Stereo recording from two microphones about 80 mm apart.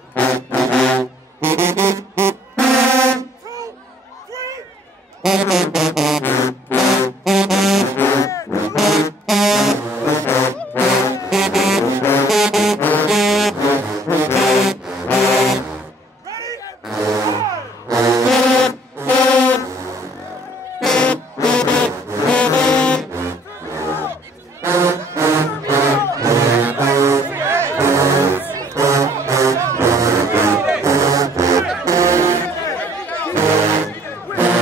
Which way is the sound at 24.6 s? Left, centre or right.
Right.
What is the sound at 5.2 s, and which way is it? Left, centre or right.
Music, centre.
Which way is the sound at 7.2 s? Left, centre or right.
Centre.